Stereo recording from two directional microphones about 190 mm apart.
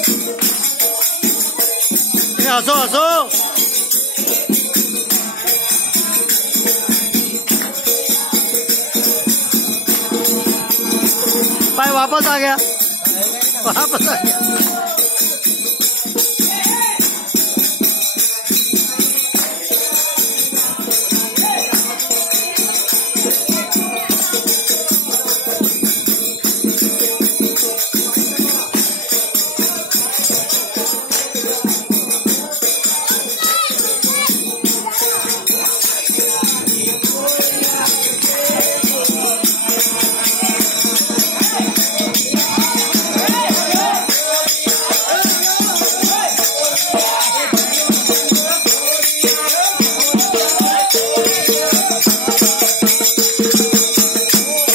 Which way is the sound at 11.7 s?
Centre (ahead or behind).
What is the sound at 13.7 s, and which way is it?
Speech, centre (ahead or behind).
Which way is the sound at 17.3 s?
35° left (ahead or behind).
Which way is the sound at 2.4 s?
Centre (ahead or behind).